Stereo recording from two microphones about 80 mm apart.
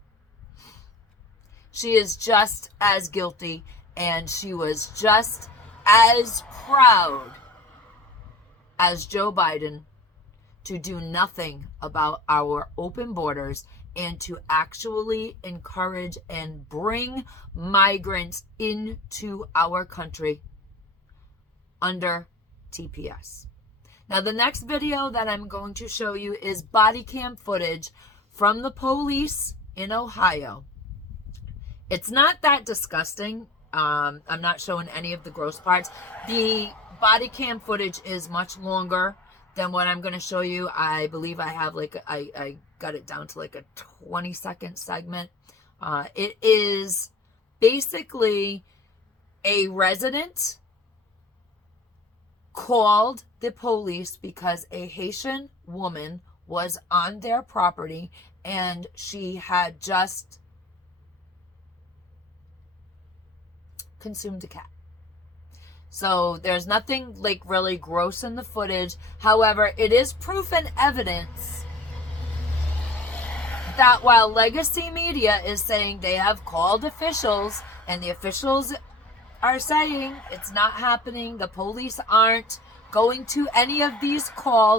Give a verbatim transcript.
She is just as guilty, and she was just as proud as Joe Biden to do nothing about our open borders and to actually encourage and bring migrants into our country under T P S. Now, the next video that I'm going to show you is body cam footage from the police in Ohio. It's not that disgusting. Um, I'm not showing any of the gross parts. The body cam footage is much longer than what I'm going to show you. I believe I have like, I, I got it down to like a twenty second segment. Uh, it is basically a resident called the police because a Haitian woman was on their property and she had just consumed a cat. So there's nothing like really gross in the footage. However, it is proof and evidence that while Legacy Media is saying they have called officials and the officials are saying it's not happening, the police aren't going to any of these calls.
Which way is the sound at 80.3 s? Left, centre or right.
Left.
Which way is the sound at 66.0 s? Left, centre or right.
Left.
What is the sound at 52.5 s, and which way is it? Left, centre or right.
A woman's voice, left.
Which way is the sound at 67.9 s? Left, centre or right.
Left.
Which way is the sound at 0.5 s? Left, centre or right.
Left.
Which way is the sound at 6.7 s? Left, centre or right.
Left.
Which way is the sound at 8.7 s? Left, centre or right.
Left.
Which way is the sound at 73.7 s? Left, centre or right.
Left.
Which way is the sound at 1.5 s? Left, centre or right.
Left.